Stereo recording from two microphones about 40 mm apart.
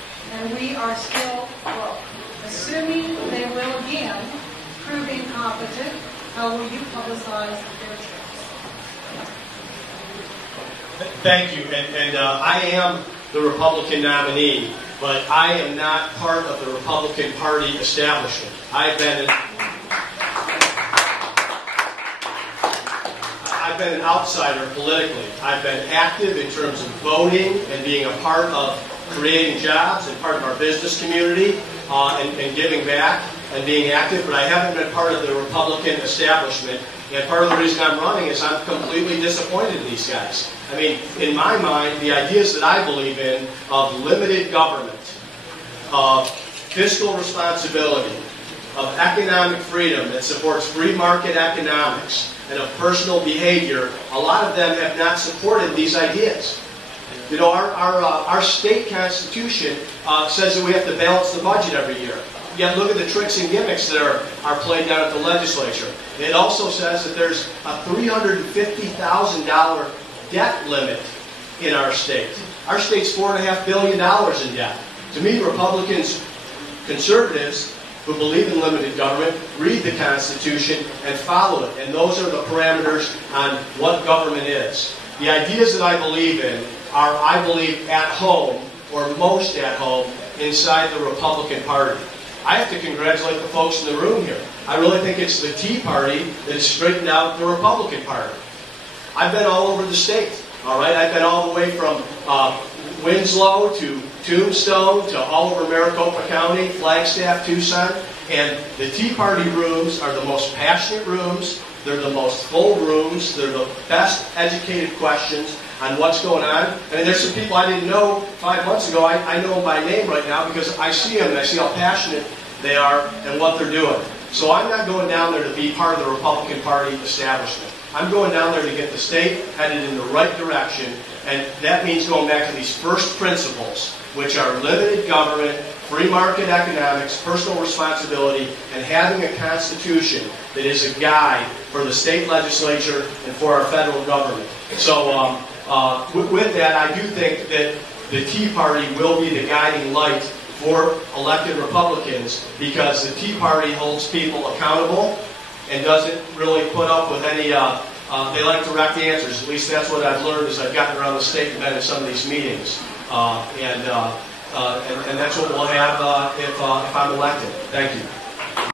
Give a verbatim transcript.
and we are still broke. Assuming they will again prove incompetent, how will you publicize their choice? Thank you. And, and uh, I am the Republican nominee, but I am not part of the Republican Party establishment. I've been an, I've been an outsider politically. I've been active in terms of voting and being a part of creating jobs and part of our business community uh, and, and giving back and being active, but I haven't been part of the Republican establishment. And part of the reason I'm running is I'm completely disappointed in these guys. I mean, in my mind, the ideas that I believe in of limited government, of fiscal responsibility, of economic freedom that supports free market economics, and of personal behavior, a lot of them have not supported these ideas. You know, our, our, uh, our state constitution uh, says that we have to balance the budget every year. Yet look at the tricks and gimmicks that are, are played down at the legislature. It also says that there's a three hundred fifty thousand dollar debt limit in our state. Our state's four point five billion dollars in debt. To me, Republicans, conservatives who believe in limited government, read the Constitution and follow it. And those are the parameters on what government is. The ideas that I believe in are, I believe, at home, or most at home, inside the Republican Party. I have to congratulate the folks in the room here. I really think it's the Tea Party that has straightened out the Republican Party. I've been all over the state, all right? I've been all the way from uh, Winslow to Tombstone to all over Maricopa County, Flagstaff, Tucson, and the Tea Party rooms are the most passionate rooms. They're the most full rooms. They're the best educated questions on what's going on. I mean, there's some people I didn't know five months ago. I, I know them by name right now because I see them and I see how passionate they are and what they're doing. So I'm not going down there to be part of the Republican Party establishment. I'm going down there to get the state headed in the right direction, and that means going back to these first principles, which are limited government, free market economics, personal responsibility, and having a constitution that is a guide for the state legislature and for our federal government. So um, uh, with, with that, I do think that the Tea Party will be the guiding light for elected Republicans, because the Tea Party holds people accountable and doesn't really put up with any, uh, uh, they like direct answers. At least that's what I've learned as I've gotten around the state and been in some of these meetings. Uh, and, uh, uh, and, and that's what we'll have uh, if, uh, if I'm elected. Thank you.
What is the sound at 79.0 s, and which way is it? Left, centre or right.
A man's voice, centre.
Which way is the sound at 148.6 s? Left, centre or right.
Left.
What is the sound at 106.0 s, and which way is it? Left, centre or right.
A man's voice, left.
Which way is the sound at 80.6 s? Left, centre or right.
Left.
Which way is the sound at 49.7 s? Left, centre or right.
Left.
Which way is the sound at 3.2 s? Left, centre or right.
Left.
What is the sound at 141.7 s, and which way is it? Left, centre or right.
A man's voice, left.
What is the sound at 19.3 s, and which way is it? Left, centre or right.
Speech, left.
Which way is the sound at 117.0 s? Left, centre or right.
Centre.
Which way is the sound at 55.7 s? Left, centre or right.
Centre.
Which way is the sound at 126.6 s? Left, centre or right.
Centre.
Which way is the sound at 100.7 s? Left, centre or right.
Centre.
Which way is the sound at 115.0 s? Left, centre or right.
Left.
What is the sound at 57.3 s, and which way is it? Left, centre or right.
A man's voice, centre.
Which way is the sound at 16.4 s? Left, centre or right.
Centre.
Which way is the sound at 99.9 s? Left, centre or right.
Left.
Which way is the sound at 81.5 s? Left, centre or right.
Centre.